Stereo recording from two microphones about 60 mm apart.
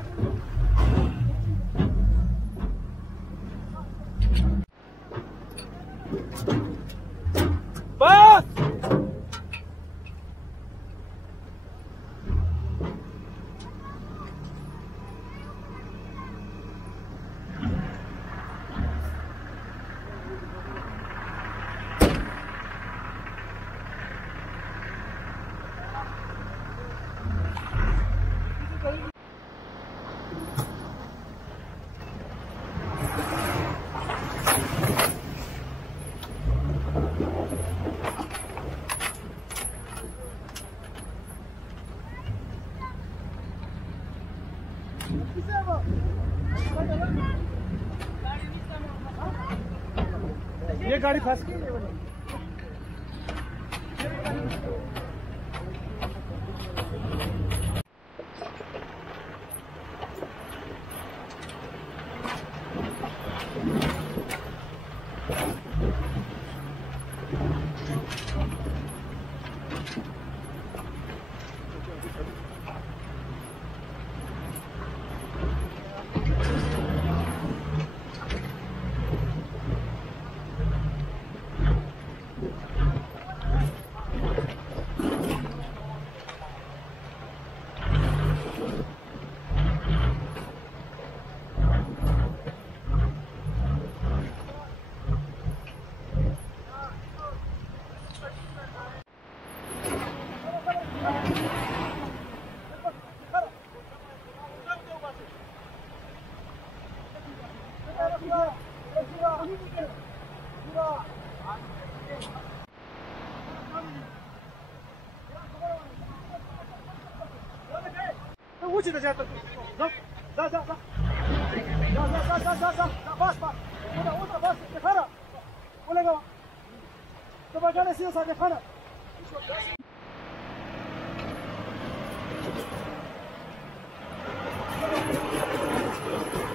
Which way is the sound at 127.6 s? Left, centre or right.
Right.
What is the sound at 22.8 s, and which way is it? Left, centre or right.
Vehicle, right.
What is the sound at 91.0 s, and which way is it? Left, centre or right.
Roaring cats, left.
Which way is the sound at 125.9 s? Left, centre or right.
Right.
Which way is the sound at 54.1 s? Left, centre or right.
Centre.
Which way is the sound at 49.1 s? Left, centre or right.
Centre.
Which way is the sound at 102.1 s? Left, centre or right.
Centre.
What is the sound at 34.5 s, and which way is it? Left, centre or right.
Mechanisms, right.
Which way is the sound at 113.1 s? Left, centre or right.
Centre.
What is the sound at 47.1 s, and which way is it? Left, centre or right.
Vehicle, centre.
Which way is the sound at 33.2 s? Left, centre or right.
Right.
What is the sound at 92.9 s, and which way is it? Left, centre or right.
Roaring cats, centre.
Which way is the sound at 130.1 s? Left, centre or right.
Centre.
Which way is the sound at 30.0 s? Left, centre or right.
Right.